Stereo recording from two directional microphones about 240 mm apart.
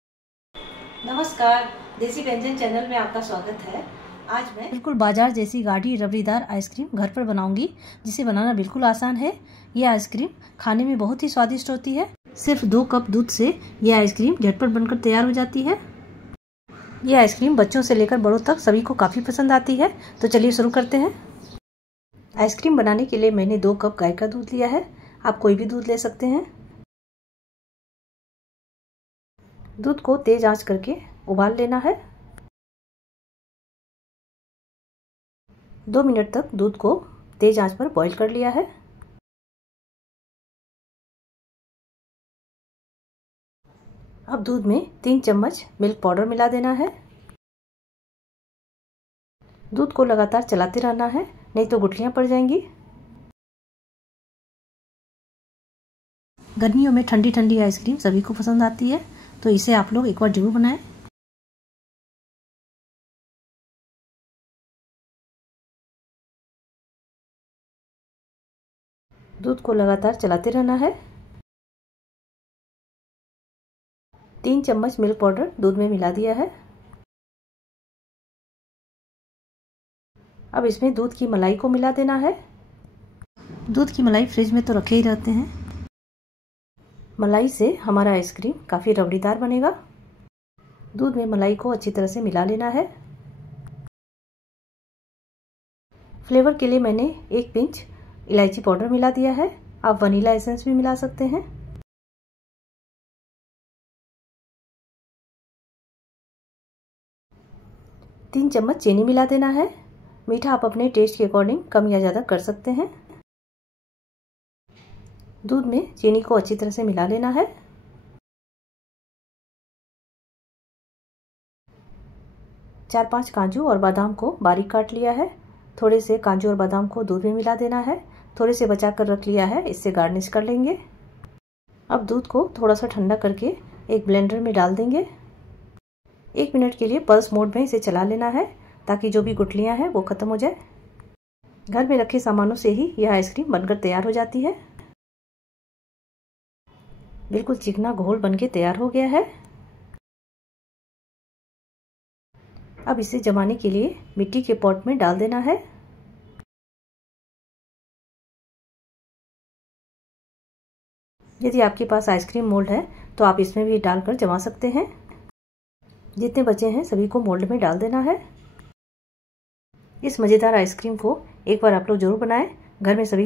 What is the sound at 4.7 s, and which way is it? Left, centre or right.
A woman's voice, centre.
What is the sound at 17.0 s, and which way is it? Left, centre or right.
A woman's voice, centre.